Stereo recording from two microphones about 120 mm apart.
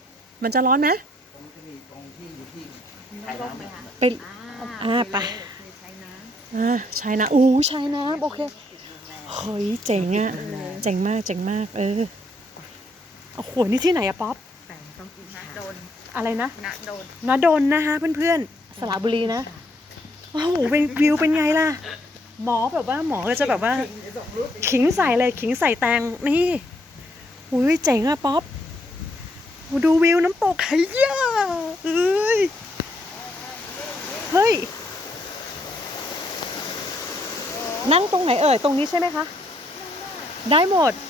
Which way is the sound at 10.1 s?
85° right.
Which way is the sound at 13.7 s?
30° right (ahead or behind).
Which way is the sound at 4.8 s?
45° right (ahead or behind).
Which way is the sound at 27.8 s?
30° right (ahead or behind).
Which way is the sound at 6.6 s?
90° right.